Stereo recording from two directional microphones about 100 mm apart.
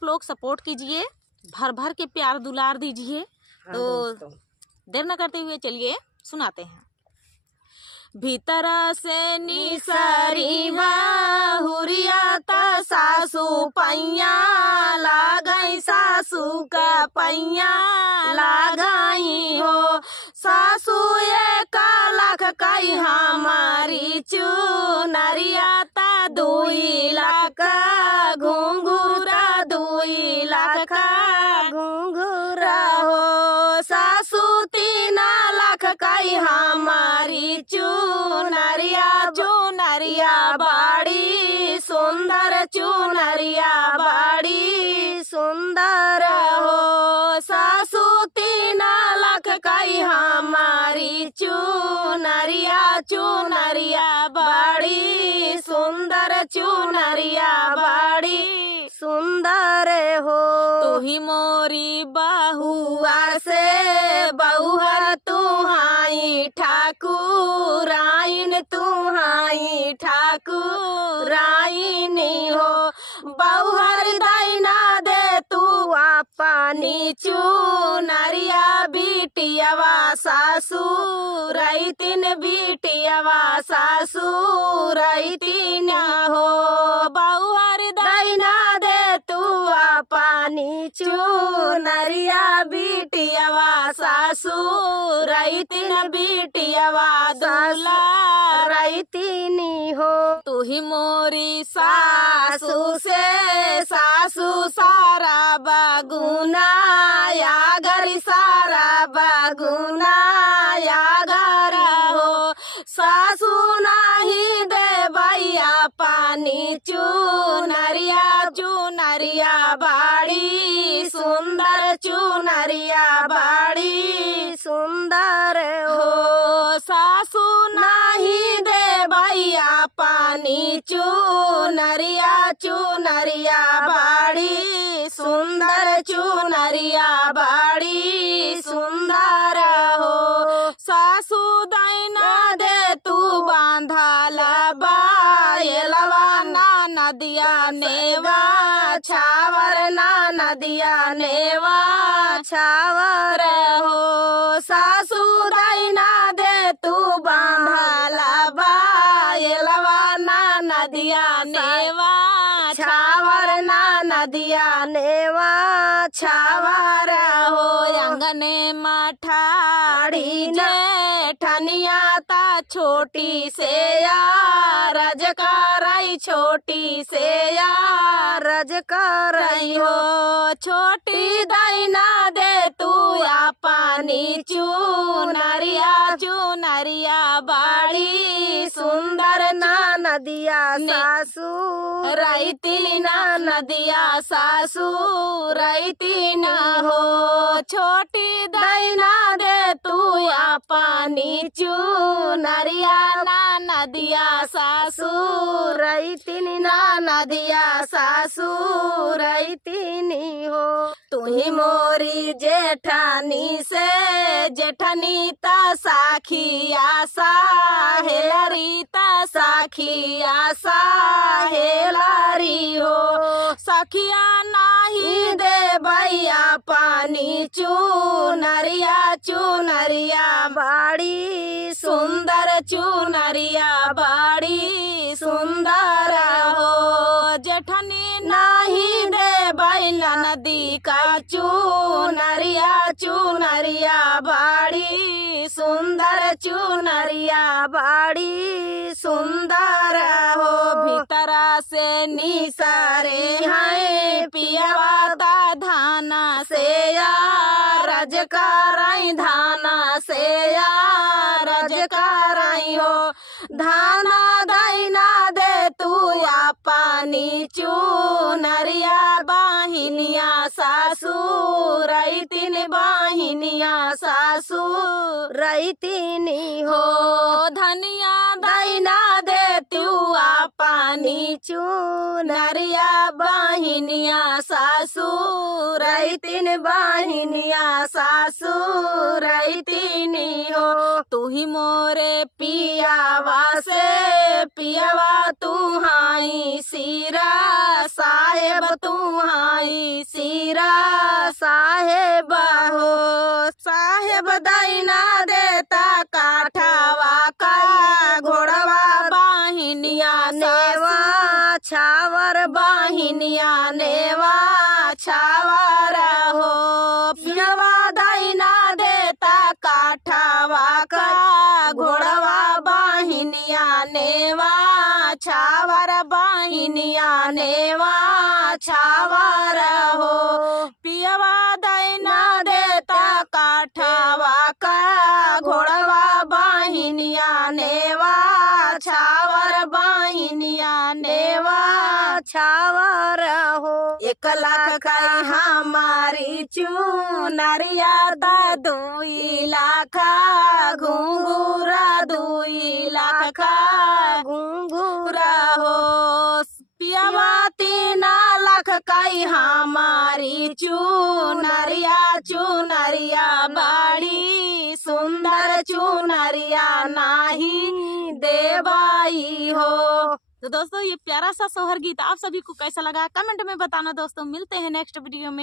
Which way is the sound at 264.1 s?
15° right (ahead or behind).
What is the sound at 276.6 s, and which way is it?
Mantra, 40° left (ahead or behind).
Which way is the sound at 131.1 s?
45° left (ahead or behind).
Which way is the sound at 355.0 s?
35° left (ahead or behind).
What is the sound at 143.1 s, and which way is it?
Music, 50° left (ahead or behind).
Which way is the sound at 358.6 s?
40° left (ahead or behind).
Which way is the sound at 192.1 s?
45° left (ahead or behind).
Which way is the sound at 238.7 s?
45° left (ahead or behind).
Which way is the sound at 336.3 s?
40° left (ahead or behind).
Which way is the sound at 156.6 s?
30° left (ahead or behind).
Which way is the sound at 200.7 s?
50° left (ahead or behind).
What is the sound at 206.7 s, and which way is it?
Music, 45° left (ahead or behind).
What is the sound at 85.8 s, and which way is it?
Mantra, 40° left (ahead or behind).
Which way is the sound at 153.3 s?
45° left (ahead or behind).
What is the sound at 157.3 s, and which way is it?
Child singing, 20° left (ahead or behind).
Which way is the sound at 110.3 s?
35° left (ahead or behind).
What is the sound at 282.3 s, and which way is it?
Child singing, 45° left (ahead or behind).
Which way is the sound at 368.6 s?
40° left (ahead or behind).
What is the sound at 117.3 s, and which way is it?
Music, 45° left (ahead or behind).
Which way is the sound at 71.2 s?
15° right (ahead or behind).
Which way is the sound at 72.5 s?
40° left (ahead or behind).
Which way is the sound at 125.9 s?
50° left (ahead or behind).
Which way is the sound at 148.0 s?
50° left (ahead or behind).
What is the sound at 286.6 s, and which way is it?
Speech, 15° right (ahead or behind).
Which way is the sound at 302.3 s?
45° left (ahead or behind).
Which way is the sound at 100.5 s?
45° left (ahead or behind).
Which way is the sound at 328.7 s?
40° left (ahead or behind).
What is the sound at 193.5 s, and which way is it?
Music, 45° left (ahead or behind).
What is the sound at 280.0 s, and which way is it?
Child singing, 45° left (ahead or behind).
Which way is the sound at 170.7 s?
45° left (ahead or behind).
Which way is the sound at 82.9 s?
45° left (ahead or behind).